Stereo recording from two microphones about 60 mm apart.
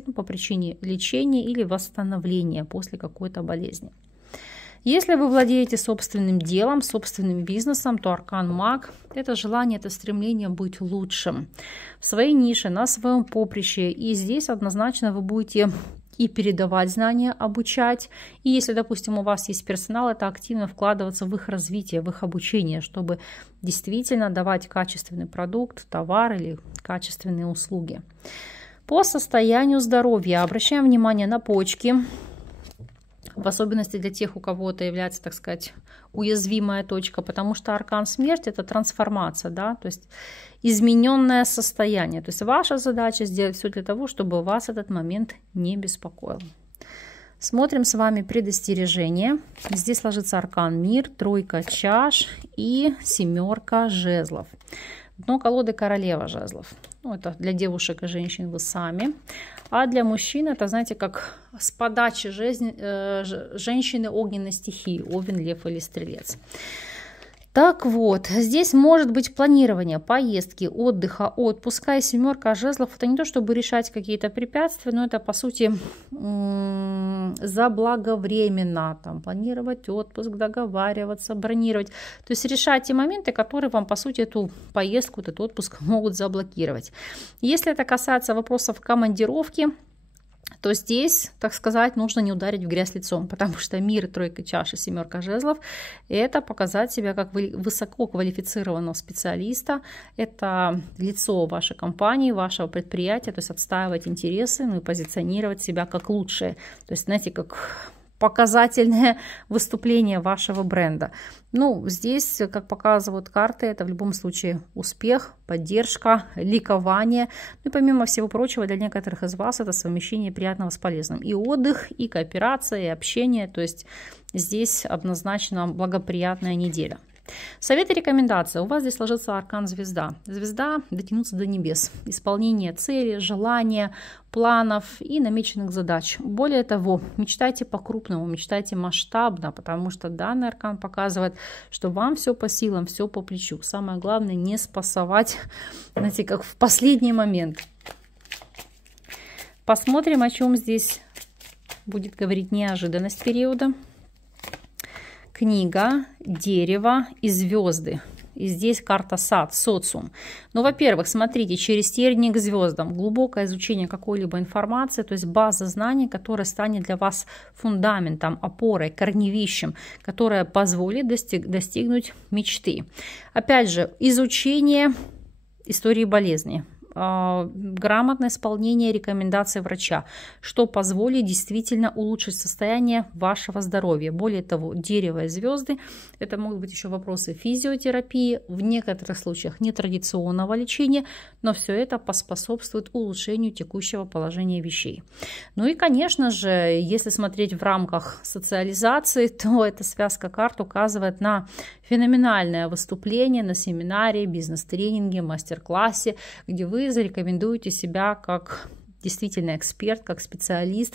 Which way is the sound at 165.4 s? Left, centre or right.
Centre.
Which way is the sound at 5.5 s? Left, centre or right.
Centre.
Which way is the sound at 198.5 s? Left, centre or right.
Centre.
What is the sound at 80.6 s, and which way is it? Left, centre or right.
Speech, right.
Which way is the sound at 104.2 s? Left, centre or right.
Right.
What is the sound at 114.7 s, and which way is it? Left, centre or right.
A woman's voice, right.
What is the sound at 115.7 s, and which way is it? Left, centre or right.
A woman's voice, right.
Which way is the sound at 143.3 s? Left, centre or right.
Left.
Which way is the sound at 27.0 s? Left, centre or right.
Centre.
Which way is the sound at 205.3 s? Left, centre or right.
Centre.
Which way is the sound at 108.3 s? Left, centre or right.
Right.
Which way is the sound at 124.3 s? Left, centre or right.
Centre.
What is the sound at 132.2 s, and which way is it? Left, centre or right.
Speech, right.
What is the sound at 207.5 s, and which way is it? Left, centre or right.
A woman's voice, centre.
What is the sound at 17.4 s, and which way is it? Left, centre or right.
Speech, right.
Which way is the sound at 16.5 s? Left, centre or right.
Right.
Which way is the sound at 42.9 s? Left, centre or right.
Left.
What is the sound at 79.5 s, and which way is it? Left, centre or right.
Speech, right.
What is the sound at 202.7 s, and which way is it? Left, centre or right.
A woman's voice, right.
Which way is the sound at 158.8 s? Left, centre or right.
Centre.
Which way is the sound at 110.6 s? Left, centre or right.
Right.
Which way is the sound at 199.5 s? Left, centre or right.
Centre.